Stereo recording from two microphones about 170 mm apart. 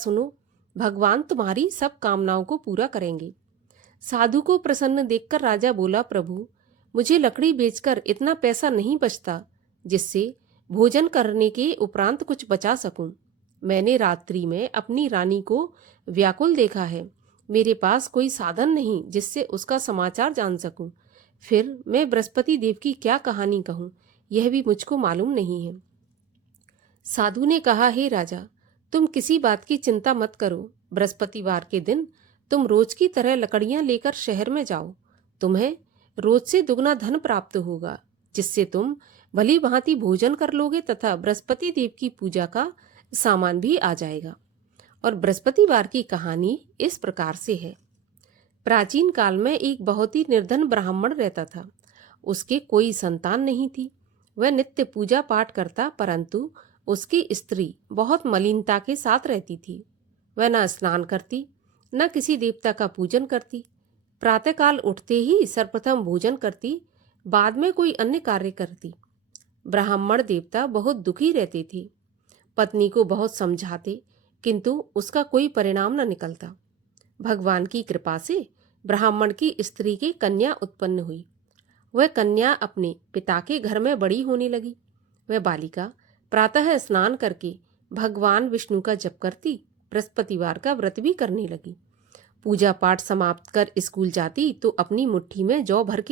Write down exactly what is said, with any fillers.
सुनो, भगवान तुम्हारी सब कामनाओं को पूरा करेंगे। साधु को प्रसन्न देखकर राजा बोला, प्रभु मुझे लकड़ी बेचकर इतना पैसा नहीं बचता जिससे भोजन करने के उपरांत कुछ बचा सकूं। मैंने रात्रि में अपनी रानी को व्याकुल देखा है। मेरे पास कोई साधन नहीं जिससे उसका समाचार जान सकूं। फिर मैं बृहस्पति देव की क्या कहानी कहूं, यह भी मुझको मालूम नहीं है। साधु ने कहा, हे राजा, तुम किसी बात की चिंता मत करो। बृहस्पतिवार के दिन तुम रोज की तरह लकड़ियां लेकर शहर में जाओ। तुम्हें रोज से दुगना धन प्राप्त होगा, जिससे तुम भली भांति भोजन कर लोगे तथा बृहस्पति देव की पूजा का सामान भी आ जाएगा। और बृहस्पतिवार की कहानी इस प्रकार से है। प्राचीन काल में एक बहुत ही निर्धन ब्राह्मण रहता था। उसके कोई संतान नहीं थी। वह नित्य पूजा पाठ करता, परंतु उसकी स्त्री बहुत मलिनता के साथ रहती थी। वह न स्नान करती, न किसी देवता का पूजन करती। प्रातःकाल उठते ही सर्वप्रथम भोजन करती, बाद में कोई अन्य कार्य करती। ब्राह्मण देवता बहुत दुखी रहते थे। पत्नी को बहुत समझाते, किंतु उसका कोई परिणाम न निकलता। भगवान की कृपा से ब्राह्मण की स्त्री की कन्या उत्पन्न हुई। वह कन्या अपने पिता के घर में बड़ी होने लगी। वह बालिका प्रातः स्नान करके भगवान विष्णु का जप करती, बृहस्पतिवार का व्रत भी करने लगी। पूजा पाठ समाप्त कर स्कूल जाती तो अपनी मुट्ठी में जौ भर के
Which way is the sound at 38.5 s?
55° right (ahead or behind).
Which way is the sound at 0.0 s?
50° right (ahead or behind).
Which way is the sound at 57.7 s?
50° right (ahead or behind).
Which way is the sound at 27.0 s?
50° right (ahead or behind).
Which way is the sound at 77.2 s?
50° right (ahead or behind).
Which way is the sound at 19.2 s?
50° right (ahead or behind).